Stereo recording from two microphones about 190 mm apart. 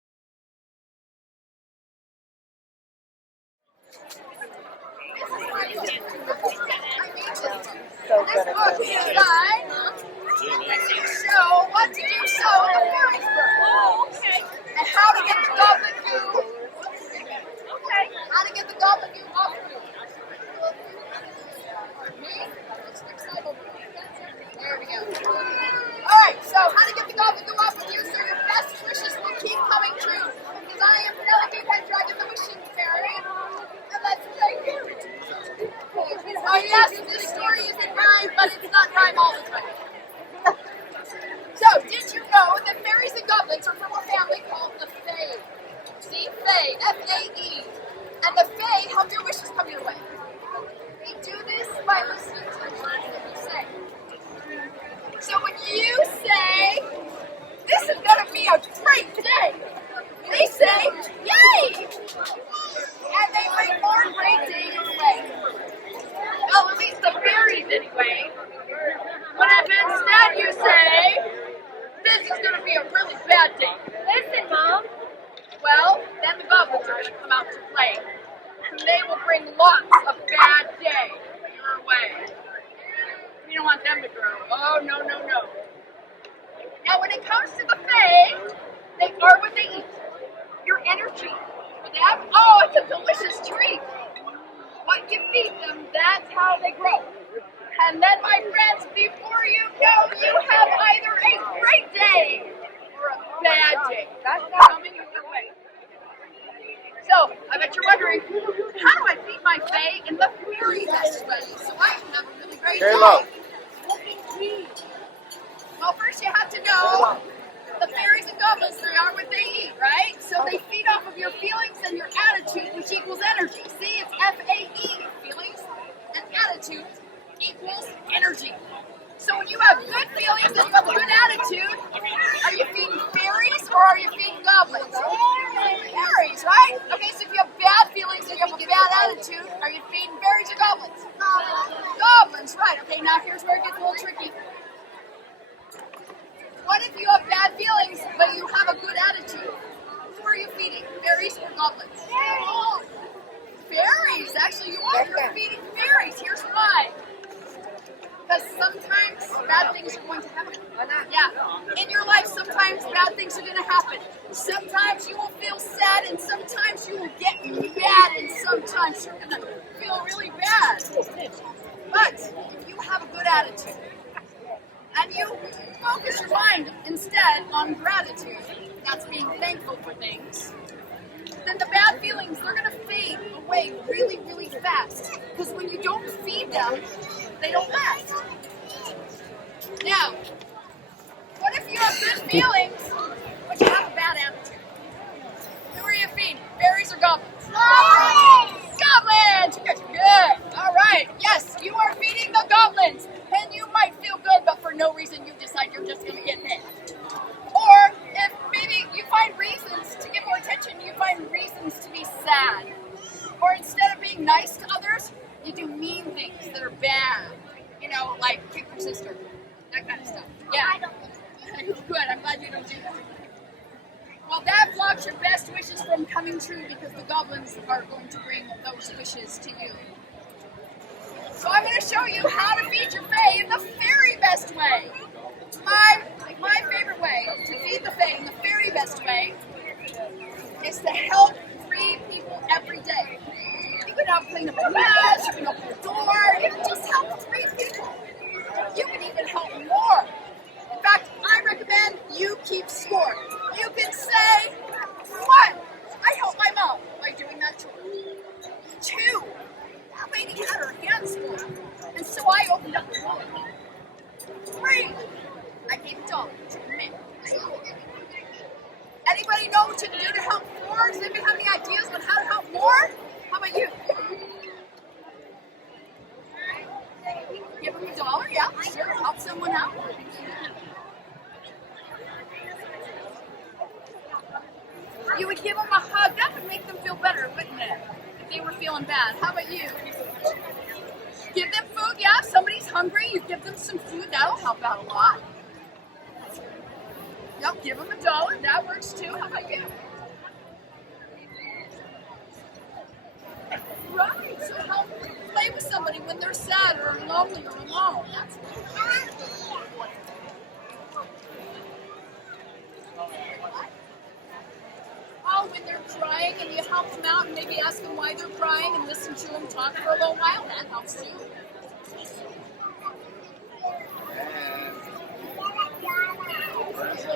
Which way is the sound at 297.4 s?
5° right (ahead or behind).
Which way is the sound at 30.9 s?
45° right (ahead or behind).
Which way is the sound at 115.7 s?
10° right (ahead or behind).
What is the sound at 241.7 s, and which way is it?
Music, 15° right (ahead or behind).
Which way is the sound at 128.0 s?
10° right (ahead or behind).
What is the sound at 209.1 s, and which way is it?
A woman's voice, 5° right (ahead or behind).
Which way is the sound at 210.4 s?
5° right (ahead or behind).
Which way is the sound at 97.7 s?
15° left (ahead or behind).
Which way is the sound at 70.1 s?
10° left (ahead or behind).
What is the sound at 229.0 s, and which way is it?
Speech, 15° right (ahead or behind).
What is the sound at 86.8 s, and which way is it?
Speech, 15° left (ahead or behind).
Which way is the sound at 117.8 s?
10° right (ahead or behind).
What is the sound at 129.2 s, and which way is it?
Vehicle, 10° right (ahead or behind).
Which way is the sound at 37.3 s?
5° right (ahead or behind).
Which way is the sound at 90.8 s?
35° right (ahead or behind).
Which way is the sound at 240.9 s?
10° right (ahead or behind).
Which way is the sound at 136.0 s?
15° right (ahead or behind).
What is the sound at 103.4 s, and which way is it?
Speech, 10° left (ahead or behind).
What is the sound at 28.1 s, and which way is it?
Chatter, 50° right (ahead or behind).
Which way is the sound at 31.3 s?
20° right (ahead or behind).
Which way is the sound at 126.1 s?
15° right (ahead or behind).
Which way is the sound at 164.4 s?
5° right (ahead or behind).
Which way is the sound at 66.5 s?
15° right (ahead or behind).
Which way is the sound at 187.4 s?
5° right (ahead or behind).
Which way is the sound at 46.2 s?
50° right (ahead or behind).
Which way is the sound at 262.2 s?
10° right (ahead or behind).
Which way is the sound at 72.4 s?
15° left (ahead or behind).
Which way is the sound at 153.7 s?
20° right (ahead or behind).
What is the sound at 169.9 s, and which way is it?
Speech, 10° right (ahead or behind).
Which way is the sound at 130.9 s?
10° right (ahead or behind).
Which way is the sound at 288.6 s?
Centre (ahead or behind).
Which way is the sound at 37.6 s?
30° right (ahead or behind).